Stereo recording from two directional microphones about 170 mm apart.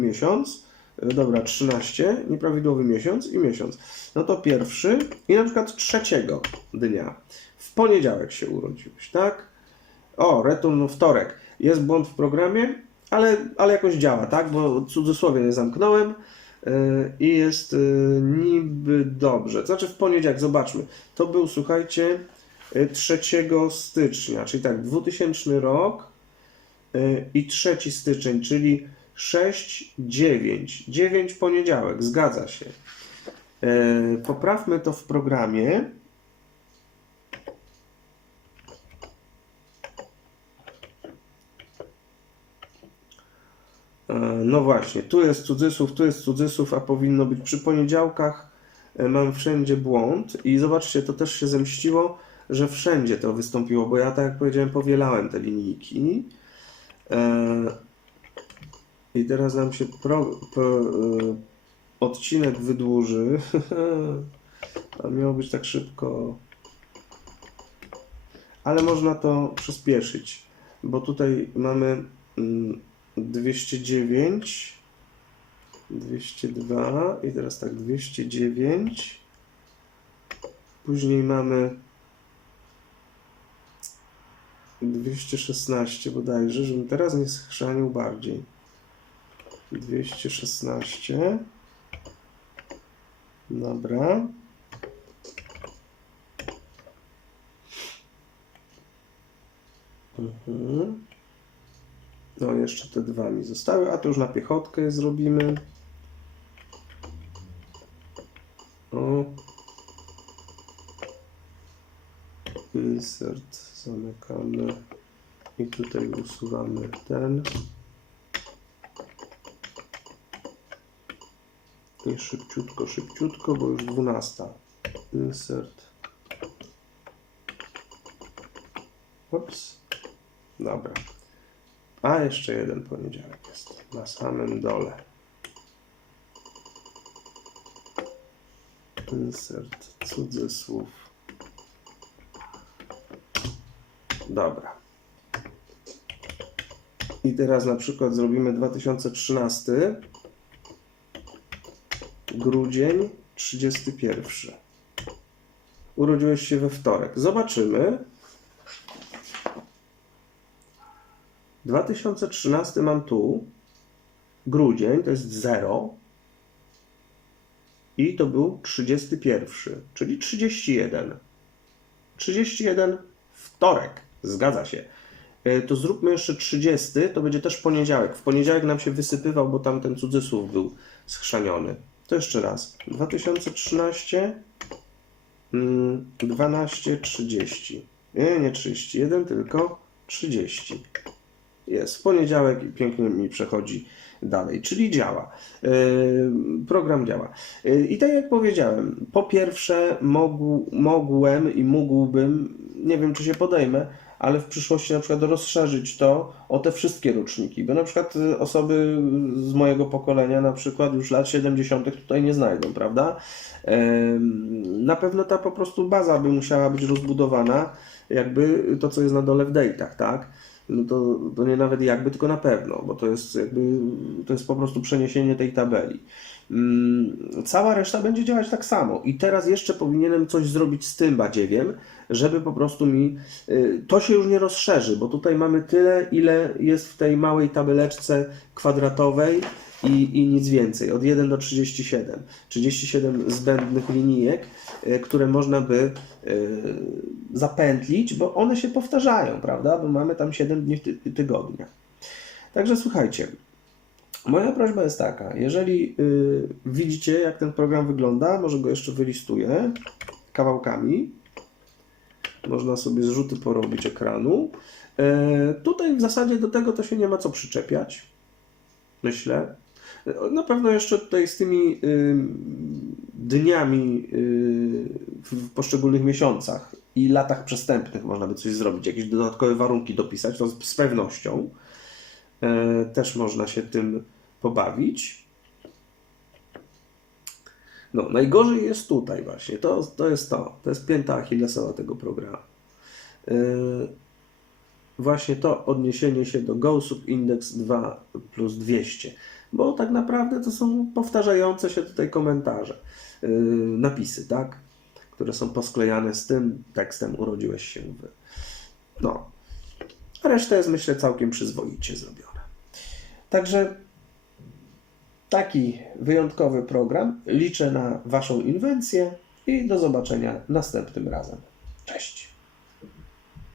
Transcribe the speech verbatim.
miesiąc, dobra, trzynaście, nieprawidłowy miesiąc i miesiąc. No to pierwszy i na przykład trzeciego dnia. W poniedziałek się urodziłeś, tak? O, return wtorek. Jest błąd w programie, ale, ale jakoś działa, tak? Bo cudzysłowie nie zamknąłem yy, i jest yy, niby dobrze. To znaczy w poniedziałek, zobaczmy. To był, słuchajcie, trzeciego stycznia, czyli tak, dwutysięczny rok yy, i trzeci styczeń, czyli sześć, dziewięć. dziewięć poniedziałek, zgadza się. Yy, poprawmy to w programie. No właśnie, tu jest cudzysłów, tu jest cudzysłów, a powinno być przy poniedziałkach. Mam wszędzie błąd i zobaczcie, to też się zemściło, że wszędzie to wystąpiło, bo ja, tak jak powiedziałem, powielałem te linijki. I teraz nam się pro, pro, odcinek wydłuży. A miało być tak szybko. Ale można to przyspieszyć, bo tutaj mamy dwieście dziewięć, dwieście dwa i teraz tak, dwieście dziewięć. Później mamy dwieście szesnaście bodajże, żebym teraz nie schrzanił bardziej. dwieście szesnaście. Dobra. Mhm. No, jeszcze te dwa mi zostały, a to już na piechotkę zrobimy. O. Insert, zamykamy i tutaj usuwamy ten. I szybciutko, szybciutko, bo już dwunasta. Insert. Ups. Dobra. A jeszcze jeden poniedziałek jest na samym dole. Insert, cudzysłów. Dobra. I teraz na przykład zrobimy dwa tysiące trzynasty. Grudzień trzydziesty pierwszy. Urodziłeś się we wtorek. Zobaczymy. dwa tysiące trzynasty mam tu, grudzień, to jest zero, i to był trzydziesty pierwszy, czyli trzydzieści jeden. trzydzieści jeden wtorek, zgadza się. To zróbmy jeszcze trzydziesty, to będzie też poniedziałek. W poniedziałek nam się wysypywał, bo tam ten cudzysłów był schrzaniony. To jeszcze raz. dwa tysiące trzynaście, dwanaście, trzydzieści. Nie, nie trzydzieści jeden, tylko trzydzieści. Jest w poniedziałek i pięknie mi przechodzi dalej, czyli działa. Yy, program działa. Yy, I tak jak powiedziałem, po pierwsze mógł, mogłem i mógłbym, nie wiem czy się podejmę, ale w przyszłości na przykład rozszerzyć to o te wszystkie roczniki, bo na przykład osoby z mojego pokolenia na przykład już lat siedemdziesiątych tutaj nie znajdą, prawda? Na pewno ta po prostu baza by musiała być rozbudowana, jakby to co jest na dole w date'ach, tak? No to, to nie nawet jakby, tylko na pewno, bo to jest jakby, to jest po prostu przeniesienie tej tabeli. Cała reszta będzie działać tak samo i teraz jeszcze powinienem coś zrobić z tym badziewiem, żeby po prostu mi, to się już nie rozszerzy, bo tutaj mamy tyle, ile jest w tej małej tabeleczce kwadratowej i, i nic więcej, od jeden do trzydziestu siedmiu. trzydzieści siedem zbędnych linijek, które można by zapętlić, bo one się powtarzają, prawda, bo mamy tam siedem dni w tygodniu. Także słuchajcie, moja prośba jest taka, jeżeli y, widzicie jak ten program wygląda, może go jeszcze wylistuję kawałkami, można sobie zrzuty porobić ekranu. Y, tutaj w zasadzie do tego to się nie ma co przyczepiać, myślę. Na pewno jeszcze tutaj z tymi y, dniami y, w poszczególnych miesiącach i latach przestępnych można by coś zrobić, jakieś dodatkowe warunki dopisać, to z pewnością. Y, też można się tym pobawić. No, najgorzej jest tutaj właśnie, to, to jest to, to jest pięta achillesowa tego programu. Yy, właśnie to odniesienie się do go subindex dwa plus dwieście, bo tak naprawdę to są powtarzające się tutaj komentarze, yy, napisy, tak, które są posklejane z tym tekstem urodziłeś się w. No, a reszta jest myślę całkiem przyzwoicie zrobiona. Także taki wyjątkowy program. Liczę na Waszą inwencję i do zobaczenia następnym razem. Cześć!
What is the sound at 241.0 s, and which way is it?
Speech, 45° left (ahead or behind).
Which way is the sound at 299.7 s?
45° left (ahead or behind).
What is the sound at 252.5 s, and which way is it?
Speech, 45° left (ahead or behind).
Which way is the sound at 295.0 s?
25° left (ahead or behind).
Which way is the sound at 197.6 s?
45° left (ahead or behind).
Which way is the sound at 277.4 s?
50° left (ahead or behind).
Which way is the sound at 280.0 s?
25° left (ahead or behind).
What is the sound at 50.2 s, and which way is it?
Speech, 45° left (ahead or behind).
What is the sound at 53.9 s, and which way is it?
Speech, 25° left (ahead or behind).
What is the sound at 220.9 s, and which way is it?
Speech, 25° left (ahead or behind).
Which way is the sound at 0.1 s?
45° left (ahead or behind).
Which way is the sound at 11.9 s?
25° left (ahead or behind).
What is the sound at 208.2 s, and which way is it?
Speech, 45° left (ahead or behind).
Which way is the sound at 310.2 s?
25° left (ahead or behind).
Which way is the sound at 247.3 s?
50° left (ahead or behind).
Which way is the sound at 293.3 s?
25° left (ahead or behind).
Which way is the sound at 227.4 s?
45° left (ahead or behind).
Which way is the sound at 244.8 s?
25° left (ahead or behind).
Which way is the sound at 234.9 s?
25° left (ahead or behind).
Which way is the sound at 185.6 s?
35° left (ahead or behind).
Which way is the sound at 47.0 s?
45° left (ahead or behind).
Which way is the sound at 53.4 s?
45° left (ahead or behind).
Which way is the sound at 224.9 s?
45° left (ahead or behind).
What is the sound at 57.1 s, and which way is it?
Speech, 25° left (ahead or behind).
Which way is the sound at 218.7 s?
45° left (ahead or behind).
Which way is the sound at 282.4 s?
25° left (ahead or behind).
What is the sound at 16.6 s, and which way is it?
Speech, 40° left (ahead or behind).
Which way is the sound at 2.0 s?
20° left (ahead or behind).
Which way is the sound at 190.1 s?
45° left (ahead or behind).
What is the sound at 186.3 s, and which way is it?
Speech, 45° left (ahead or behind).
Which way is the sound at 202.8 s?
45° left (ahead or behind).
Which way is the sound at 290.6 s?
25° left (ahead or behind).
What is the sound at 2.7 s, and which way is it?
Speech, 45° left (ahead or behind).